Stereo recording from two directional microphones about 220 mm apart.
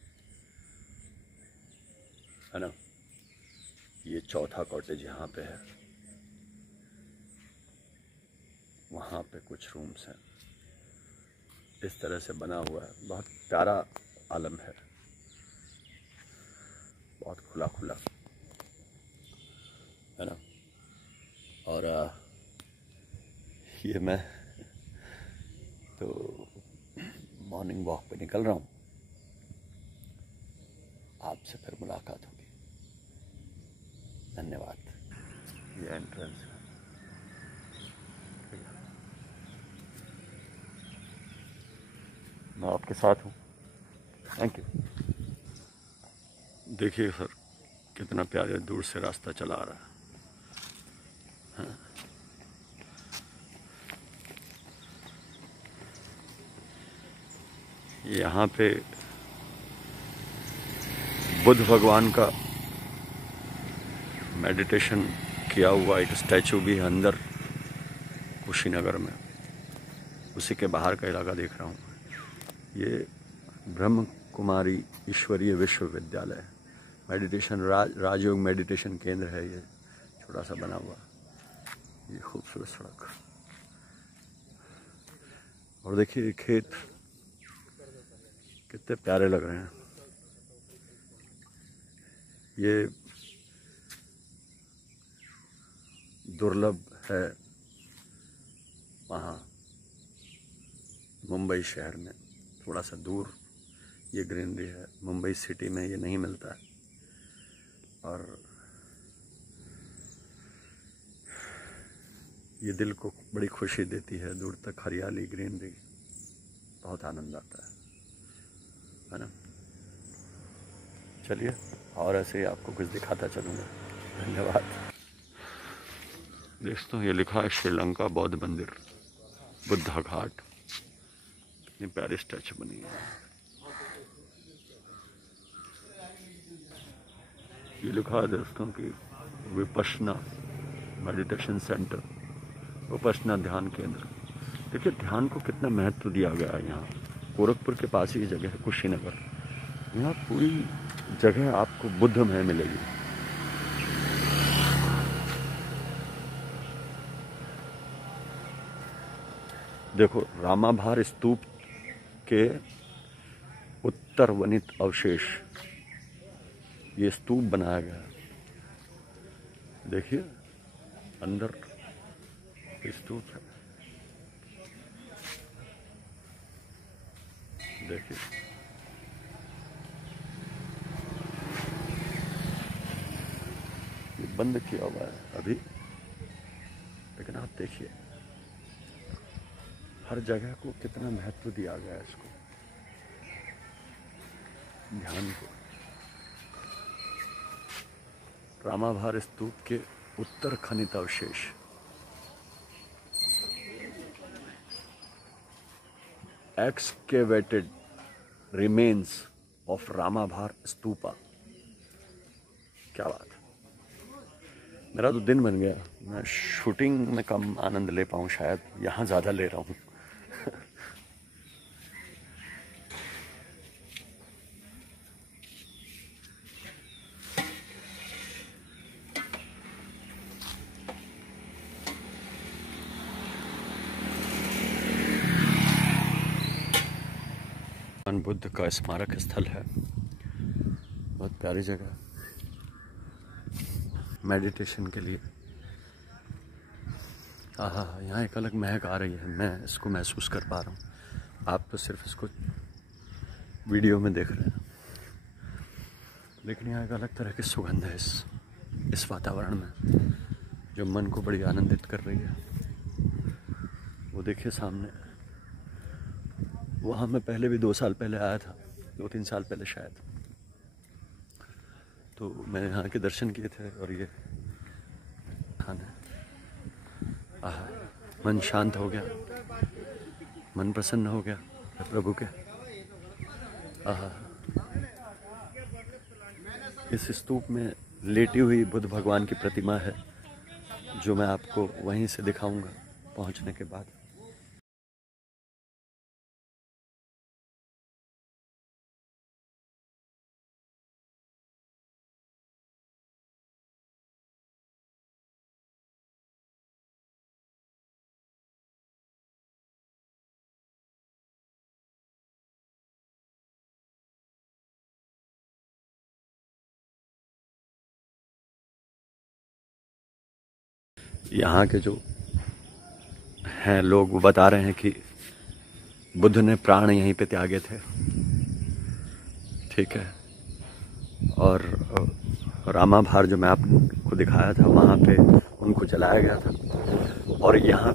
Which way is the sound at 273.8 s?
10° left (ahead or behind).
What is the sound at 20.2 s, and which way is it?
Frog, 25° left (ahead or behind).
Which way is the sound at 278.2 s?
5° left (ahead or behind).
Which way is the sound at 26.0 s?
10° right (ahead or behind).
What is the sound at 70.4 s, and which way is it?
Speech, centre (ahead or behind).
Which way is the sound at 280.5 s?
Centre (ahead or behind).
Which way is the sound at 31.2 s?
5° right (ahead or behind).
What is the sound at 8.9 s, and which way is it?
Speech, centre (ahead or behind).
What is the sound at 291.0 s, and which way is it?
Speech, centre (ahead or behind).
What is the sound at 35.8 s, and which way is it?
Speech, 5° right (ahead or behind).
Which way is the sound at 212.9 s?
5° left (ahead or behind).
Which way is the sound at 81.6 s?
10° left (ahead or behind).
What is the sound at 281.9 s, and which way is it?
Speech, 15° left (ahead or behind).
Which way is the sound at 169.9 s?
5° left (ahead or behind).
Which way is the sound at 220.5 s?
10° right (ahead or behind).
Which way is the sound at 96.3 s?
10° left (ahead or behind).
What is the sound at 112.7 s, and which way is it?
Speech, 10° left (ahead or behind).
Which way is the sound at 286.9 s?
10° right (ahead or behind).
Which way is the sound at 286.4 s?
30° right (ahead or behind).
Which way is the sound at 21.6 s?
40° left (ahead or behind).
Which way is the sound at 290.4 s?
30° right (ahead or behind).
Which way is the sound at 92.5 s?
15° left (ahead or behind).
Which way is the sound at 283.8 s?
5° left (ahead or behind).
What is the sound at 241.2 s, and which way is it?
Snake, 20° right (ahead or behind).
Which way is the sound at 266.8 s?
Centre (ahead or behind).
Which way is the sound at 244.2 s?
15° left (ahead or behind).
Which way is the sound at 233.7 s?
25° right (ahead or behind).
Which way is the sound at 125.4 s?
Centre (ahead or behind).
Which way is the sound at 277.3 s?
Centre (ahead or behind).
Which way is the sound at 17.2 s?
10° left (ahead or behind).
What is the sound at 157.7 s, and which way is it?
Vehicle, 25° right (ahead or behind).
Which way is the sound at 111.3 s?
10° left (ahead or behind).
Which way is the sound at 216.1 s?
5° right (ahead or behind).